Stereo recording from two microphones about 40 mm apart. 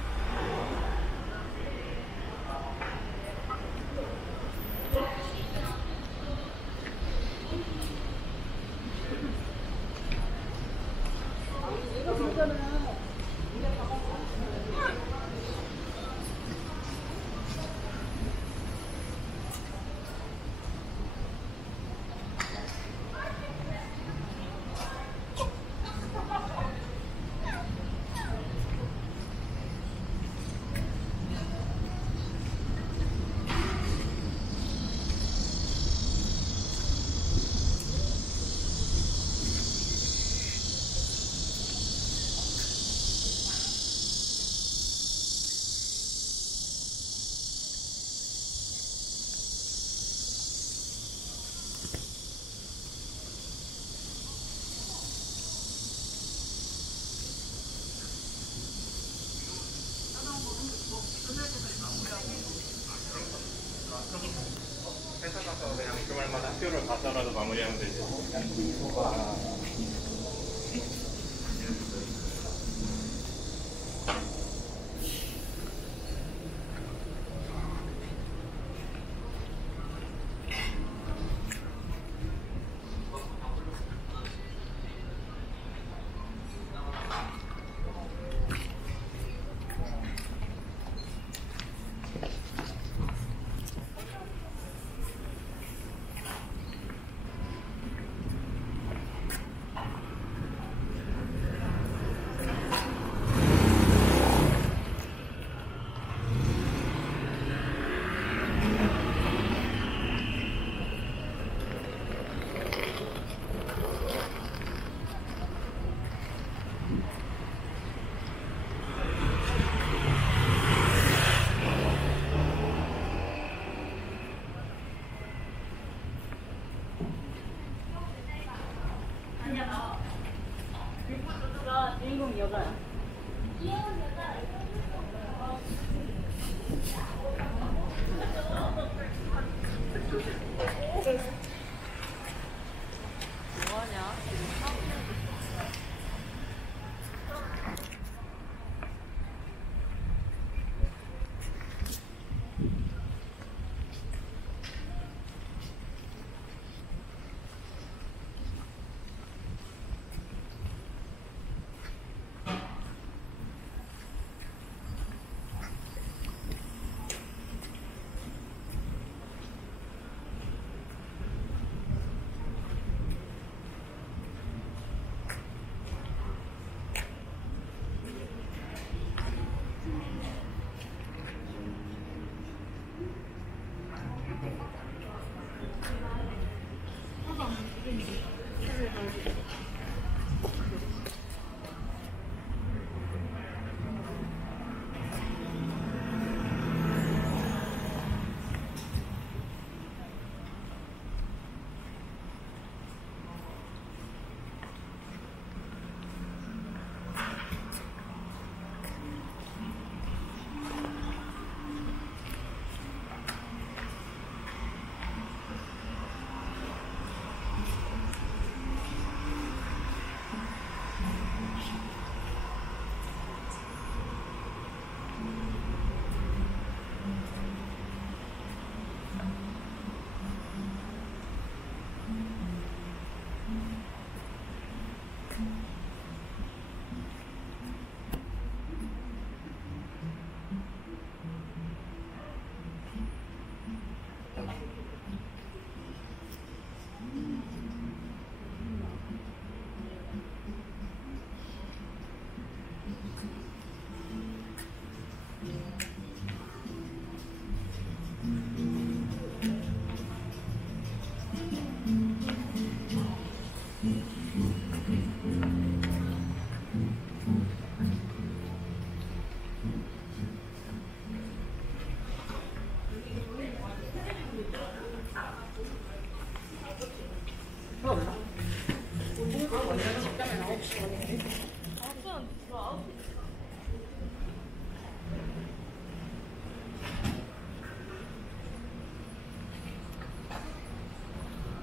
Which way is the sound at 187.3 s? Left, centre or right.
Left.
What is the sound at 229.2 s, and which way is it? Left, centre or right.
Vehicle, centre.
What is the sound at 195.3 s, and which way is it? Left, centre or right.
Music, left.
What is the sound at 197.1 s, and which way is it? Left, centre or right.
Music, left.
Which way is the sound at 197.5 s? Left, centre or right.
Left.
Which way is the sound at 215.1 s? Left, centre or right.
Centre.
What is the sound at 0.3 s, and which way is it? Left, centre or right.
Vehicle, centre.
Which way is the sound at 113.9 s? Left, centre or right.
Centre.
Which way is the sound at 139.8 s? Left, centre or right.
Centre.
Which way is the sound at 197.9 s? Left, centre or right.
Left.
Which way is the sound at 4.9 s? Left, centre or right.
Centre.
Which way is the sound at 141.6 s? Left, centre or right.
Centre.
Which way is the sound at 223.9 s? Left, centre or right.
Centre.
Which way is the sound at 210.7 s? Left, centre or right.
Centre.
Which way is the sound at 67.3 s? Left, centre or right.
Centre.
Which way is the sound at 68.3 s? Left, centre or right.
Centre.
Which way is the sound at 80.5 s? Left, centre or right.
Centre.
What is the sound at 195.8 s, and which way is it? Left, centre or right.
Vehicle, left.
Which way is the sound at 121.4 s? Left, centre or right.
Centre.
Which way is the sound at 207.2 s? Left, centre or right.
Centre.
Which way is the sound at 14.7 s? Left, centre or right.
Centre.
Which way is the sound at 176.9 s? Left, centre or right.
Left.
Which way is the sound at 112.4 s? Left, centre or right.
Centre.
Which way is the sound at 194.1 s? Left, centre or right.
Left.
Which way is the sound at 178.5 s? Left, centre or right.
Centre.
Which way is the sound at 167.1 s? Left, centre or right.
Left.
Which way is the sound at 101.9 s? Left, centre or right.
Centre.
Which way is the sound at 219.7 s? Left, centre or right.
Centre.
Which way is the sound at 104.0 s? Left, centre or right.
Left.